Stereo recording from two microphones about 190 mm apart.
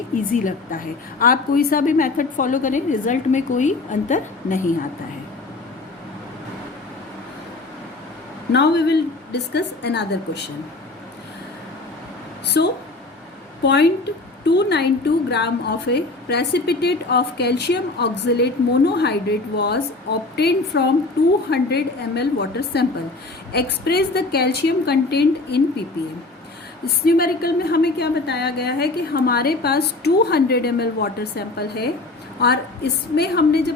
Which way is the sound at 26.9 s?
50° left (ahead or behind).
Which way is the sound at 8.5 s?
60° left (ahead or behind).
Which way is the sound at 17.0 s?
60° left (ahead or behind).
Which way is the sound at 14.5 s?
60° left (ahead or behind).